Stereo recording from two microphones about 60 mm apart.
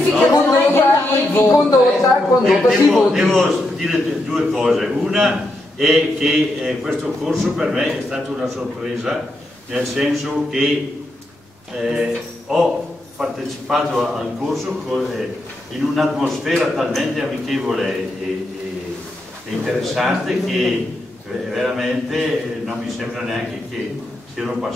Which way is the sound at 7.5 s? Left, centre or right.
Centre.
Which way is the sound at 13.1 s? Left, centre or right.
Centre.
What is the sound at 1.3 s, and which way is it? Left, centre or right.
Speech, left.